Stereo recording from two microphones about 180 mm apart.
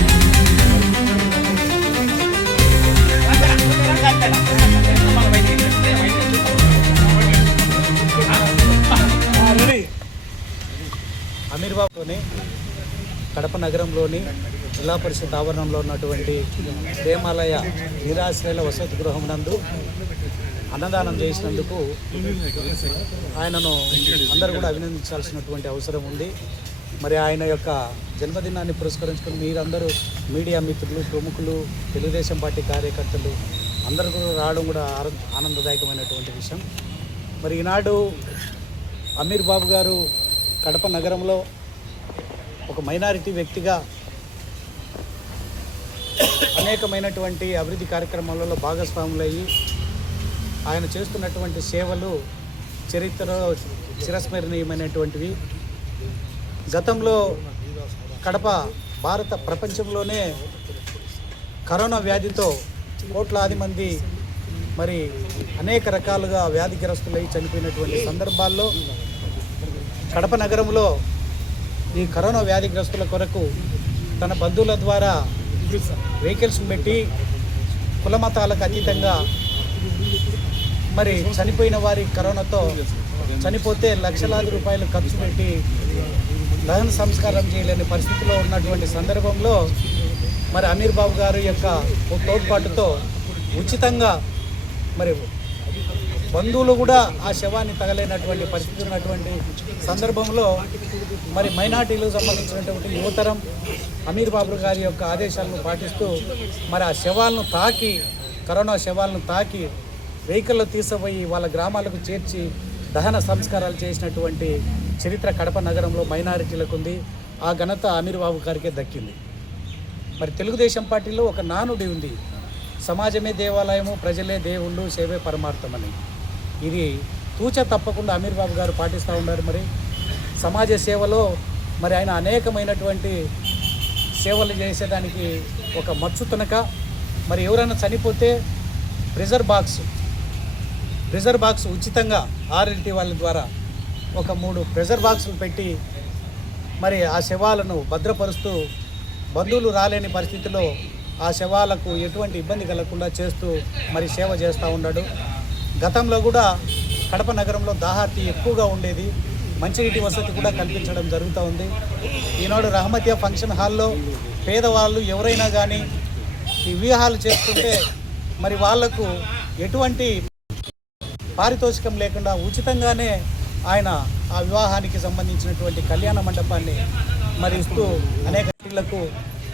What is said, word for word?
అమీర్బాబ్తోని కడప నగరంలోని జిల్లా పరిషత్ ఆవరణంలో ఉన్నటువంటి ప్రేమాలయ నిరాశ్రయుల వసతి గృహం నందు అన్నదానం చేసినందుకు ఆయనను అందరూ కూడా అభినందించాల్సినటువంటి అవసరం ఉంది. మరి ఆయన యొక్క జన్మదినాన్ని పురస్కరించుకుని మీరందరూ మీడియా మిత్రులు, ప్రముఖులు, తెలుగుదేశం పార్టీ కార్యకర్తలు అందరూ కూడా రావడం కూడా ఆనందదాయకమైనటువంటి విషయం. మరి ఈనాడు అమీర్బాబు గారు కడప నగరంలో ఒక మైనారిటీ వ్యక్తిగా అనేకమైనటువంటి అభివృద్ధి కార్యక్రమాలలో భాగస్వాములయ్యి ఆయన చేస్తున్నటువంటి సేవలు చరిత్రలో చిరస్మరణీయమైనటువంటివి. గతంలో కడప భారత ప్రపంచంలోనే కరోనా వ్యాధితో కోట్లాది మంది మరి అనేక రకాలుగా వ్యాధిగ్రస్తులై చనిపోయినటువంటి సందర్భాల్లో కడప నగరంలో ఈ కరోనా వ్యాధిగ్రస్తుల కొరకు తన బంధువుల ద్వారా వెహికల్స్ పెట్టి కులమతాలకు అతీతంగా మరి చనిపోయిన వారి కరోనాతో చనిపోతే లక్షలాది రూపాయలు ఖర్చు పెట్టి దహన సంస్కారం చేయలేని పరిస్థితిలో ఉన్నటువంటి సందర్భంలో మరి అమీర్బాబు గారి యొక్క తోడ్పాటుతో ఉచితంగా మరి బంధువులు కూడా ఆ శవాన్ని తగలేనటువంటి పరిస్థితి ఉన్నటువంటి సందర్భంలో మరి మైనార్టీలకు సంబంధించినటువంటి యువతరం అమీర్బాబు గారి యొక్క ఆదేశాలను పాటిస్తూ మరి ఆ శవాలను తాకి కరోనా శవాలను తాకి వెహికల్లో తీసుకుపోయి వాళ్ళ గ్రామాలకు చేర్చి దహన సంస్కారాలు చేసినటువంటి చరిత్ర కడప నగరంలో మైనారిటీలకు ఉంది. ఆ ఘనత అమీర్బాబు గారికే దక్కింది. మరి తెలుగుదేశం పార్టీలో ఒక నానుడి ఉంది, సమాజమే దేవాలయము, ప్రజలే దేవుళ్ళు, సేవే పరమార్థమని. ఇది తూచ తప్పకుండా అమీర్బాబు గారు పాటిస్తూ ఉన్నారు. మరి సమాజ సేవలో మరి ఆయన అనేకమైనటువంటి సేవలు చేసేదానికి ఒక మచ్చుతునక మరి ఎవరైనా చనిపోతే ప్రెజర్ బాక్స్ ప్రెజర్ బాక్స్ ఉచితంగా ఆర్ఎల్టీ వాళ్ళ ద్వారా ఒక మూడు ప్రెజర్ బాక్సులు పెట్టి మరి ఆ శవాలను భద్రపరుస్తూ బంధువులు రాలేని పరిస్థితిలో ఆ శవాలకు ఎటువంటి ఇబ్బంది కలగకుండా చేస్తూ మరి సేవ చేస్తూ ఉన్నాడు. గతంలో కూడా కడప నగరంలో దాహార్తి ఎక్కువగా ఉండేది, మంచినీటి వసతి కూడా కల్పించడం జరుగుతూ ఉంది. ఈనాడు రహమతియా ఫంక్షన్ హాల్లో పేదవాళ్ళు ఎవరైనా కానీ ఈ వివాహాలు చేసుకుంటే మరి వాళ్లకు ఎటువంటి పారితోషికం లేకుండా ఉచితంగానే ఆయన ఆ వివాహానికి సంబంధించినటువంటి కళ్యాణ మండపాన్ని మరి ఇస్తూ అనేక ఇళ్లకు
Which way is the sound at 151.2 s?
25° left (ahead or behind).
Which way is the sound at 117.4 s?
Centre (ahead or behind).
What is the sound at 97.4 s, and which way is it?
Speech, 25° left (ahead or behind).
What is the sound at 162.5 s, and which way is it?
A man's voice, centre (ahead or behind).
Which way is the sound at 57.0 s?
25° left (ahead or behind).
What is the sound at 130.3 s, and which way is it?
Speech, 10° left (ahead or behind).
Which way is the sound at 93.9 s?
30° left (ahead or behind).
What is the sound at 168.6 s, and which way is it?
A man's voice, 5° left (ahead or behind).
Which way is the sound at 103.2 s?
10° left (ahead or behind).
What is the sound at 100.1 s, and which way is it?
Speech, 20° left (ahead or behind).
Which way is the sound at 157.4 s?
25° left (ahead or behind).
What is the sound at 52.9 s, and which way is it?
Speech, 25° left (ahead or behind).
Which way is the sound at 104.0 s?
25° left (ahead or behind).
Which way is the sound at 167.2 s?
45° left (ahead or behind).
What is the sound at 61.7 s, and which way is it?
Speech, 25° left (ahead or behind).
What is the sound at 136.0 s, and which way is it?
Speech, 10° left (ahead or behind).